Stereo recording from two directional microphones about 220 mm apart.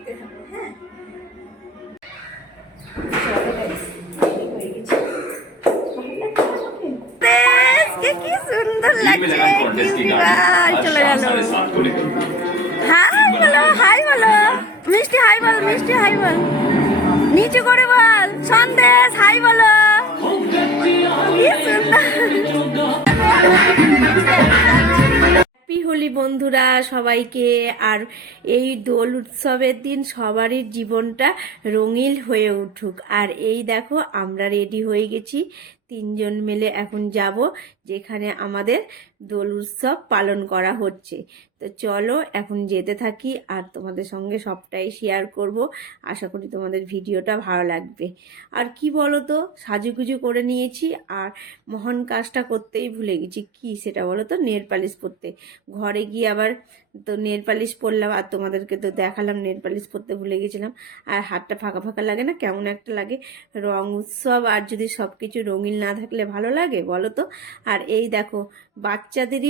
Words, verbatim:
হ্যাঁ কি সুন্দর লাগছে, চলে গেল। হাই বলো, হাই বলো মিষ্টি, হাই বল মিষ্টি, হাই বল নিচু করে বল। সন্দেশ হাই বলো, কি সুন্দর। হ্যাপি হোলি বন্ধুরা সবাইকে। আর এই দোল উৎসবের দিন সবারই জীবনটা রঙিন হয়ে উঠুক। আর এই দেখো আমরা রেডি হয়ে গেছি, তিনজন মিলে এখন যাব যেখানে আমাদের দোল উৎসব পালন করা হচ্ছে। তো চলো এখন যেতে থাকি আর তোমাদের সঙ্গে সবটাই শেয়ার করব। আশা করি তোমাদের ভিডিওটা ভালো লাগবে। আর কি বলো তো, সাজুগুজু করে নিয়েছি আর মহান কাজটা করতেই ভুলে গেছি। কি সেটা বলো তো, নেল পালিশ পরতে। ঘরে গিয়ে আবার তো নেল পালিশ পরলাম আর তোমাদেরকে তো দেখালাম নেল পালিশ পরতে ভুলে গেছিলাম। আর হাতটা ফাঁকা ফাঁকা লাগে না, কেমন একটা লাগে। রং উৎসব আর যদি সব কিছু রঙিন না থাকলে ভালো লাগে বলো তো। আর এই দেখো বাচ্চাদেরই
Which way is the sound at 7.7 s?
5° left (ahead or behind).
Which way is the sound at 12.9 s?
15° left (ahead or behind).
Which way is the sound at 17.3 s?
10° left (ahead or behind).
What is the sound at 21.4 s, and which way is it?
Music, 5° left (ahead or behind).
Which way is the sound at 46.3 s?
45° right (ahead or behind).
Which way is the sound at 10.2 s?
5° left (ahead or behind).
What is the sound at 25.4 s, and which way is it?
A woman's voice, 45° right (ahead or behind).